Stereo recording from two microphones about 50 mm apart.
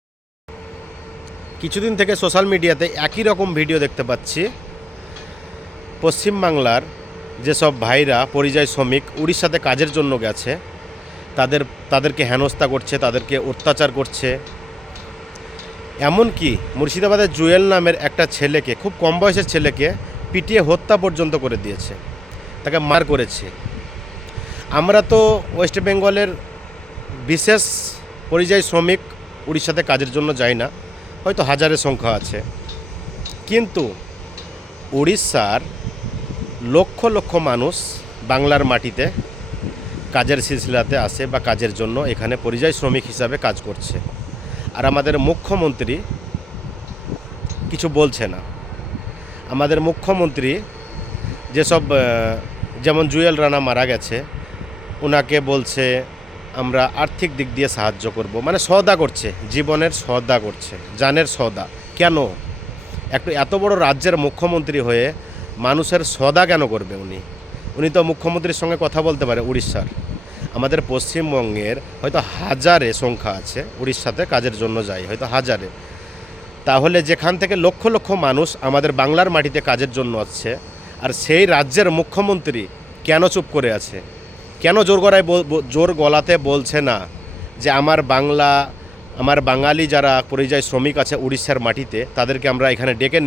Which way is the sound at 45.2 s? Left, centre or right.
Right.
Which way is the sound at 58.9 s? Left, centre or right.
Right.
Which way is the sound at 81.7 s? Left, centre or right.
Right.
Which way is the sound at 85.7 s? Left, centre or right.
Right.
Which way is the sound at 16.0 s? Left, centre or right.
Right.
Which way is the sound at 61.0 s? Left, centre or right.
Right.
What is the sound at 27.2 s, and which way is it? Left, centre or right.
A man's voice, right.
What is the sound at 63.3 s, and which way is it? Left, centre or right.
Speech, right.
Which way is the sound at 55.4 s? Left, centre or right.
Right.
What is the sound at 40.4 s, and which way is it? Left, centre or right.
A man's voice, right.